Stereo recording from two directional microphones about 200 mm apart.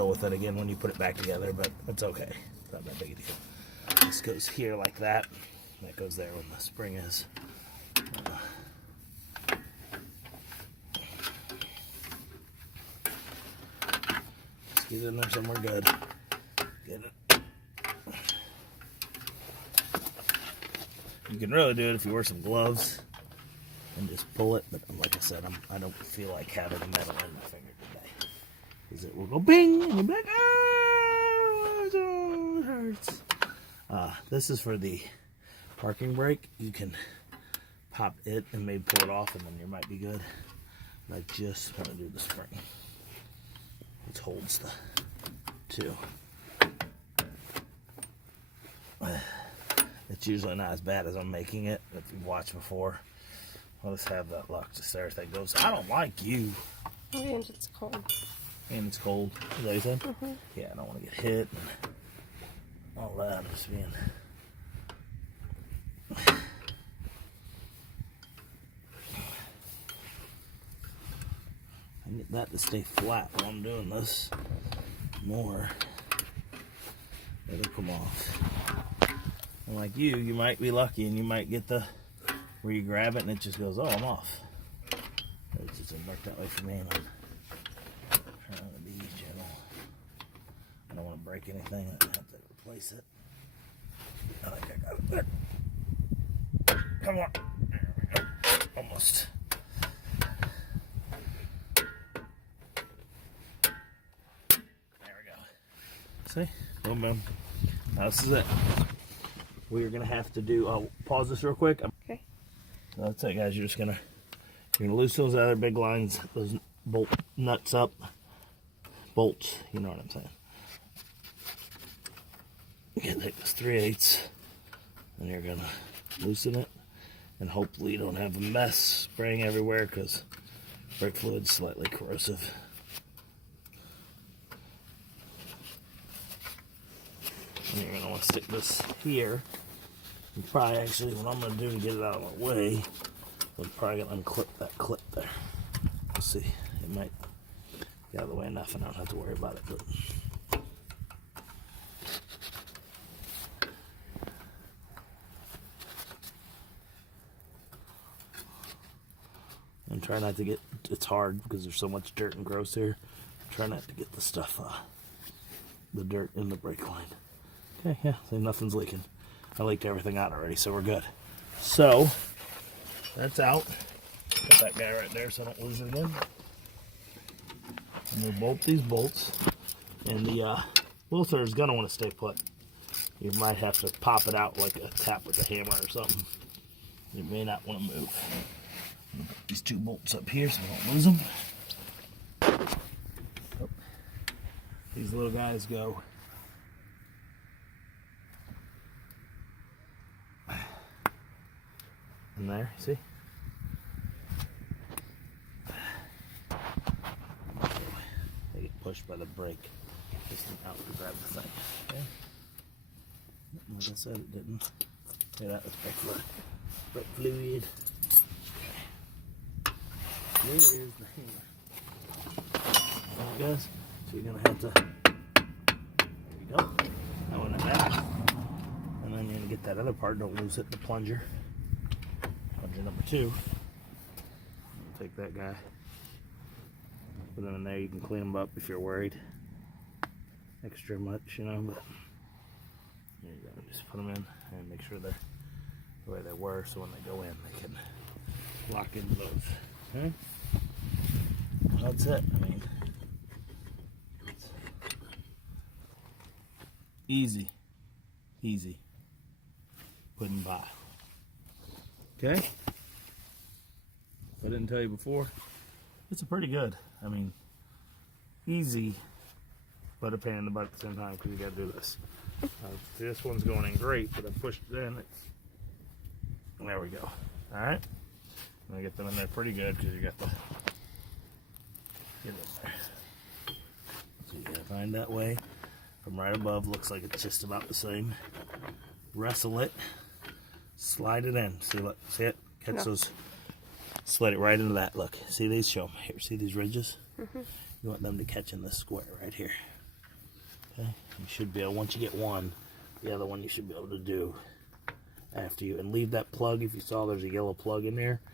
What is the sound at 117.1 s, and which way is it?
Speech, 40° right (ahead or behind).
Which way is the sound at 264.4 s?
50° right (ahead or behind).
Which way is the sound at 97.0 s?
45° right (ahead or behind).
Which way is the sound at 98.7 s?
50° right (ahead or behind).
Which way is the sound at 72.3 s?
50° right (ahead or behind).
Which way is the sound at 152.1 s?
20° left (ahead or behind).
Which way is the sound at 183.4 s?
25° right (ahead or behind).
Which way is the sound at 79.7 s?
45° right (ahead or behind).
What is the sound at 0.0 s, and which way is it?
Speech, 60° right (ahead or behind).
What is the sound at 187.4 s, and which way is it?
Speech, 35° right (ahead or behind).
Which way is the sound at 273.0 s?
Centre (ahead or behind).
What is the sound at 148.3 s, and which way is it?
Speech, 35° right (ahead or behind).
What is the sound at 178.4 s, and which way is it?
Speech, 40° right (ahead or behind).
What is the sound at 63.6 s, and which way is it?
Speech, 40° right (ahead or behind).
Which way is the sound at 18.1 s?
45° right (ahead or behind).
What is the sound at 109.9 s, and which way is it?
Speech, 25° right (ahead or behind).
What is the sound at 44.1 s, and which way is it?
Speech, 55° right (ahead or behind).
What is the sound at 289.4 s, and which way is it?
Speech, 50° right (ahead or behind).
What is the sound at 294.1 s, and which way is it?
Speech, 35° right (ahead or behind).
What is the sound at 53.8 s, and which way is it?
Speech, 50° right (ahead or behind).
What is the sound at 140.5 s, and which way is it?
Speech, 35° right (ahead or behind).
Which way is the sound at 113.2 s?
45° right (ahead or behind).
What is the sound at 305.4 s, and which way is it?
Speech, 20° right (ahead or behind).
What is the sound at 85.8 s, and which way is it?
Snake, 45° right (ahead or behind).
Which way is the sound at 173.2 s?
50° right (ahead or behind).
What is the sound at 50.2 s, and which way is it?
Speech, 50° right (ahead or behind).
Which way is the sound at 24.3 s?
50° right (ahead or behind).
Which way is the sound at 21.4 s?
45° right (ahead or behind).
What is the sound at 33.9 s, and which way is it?
Speech, 50° right (ahead or behind).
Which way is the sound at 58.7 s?
55° right (ahead or behind).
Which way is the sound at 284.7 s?
50° right (ahead or behind).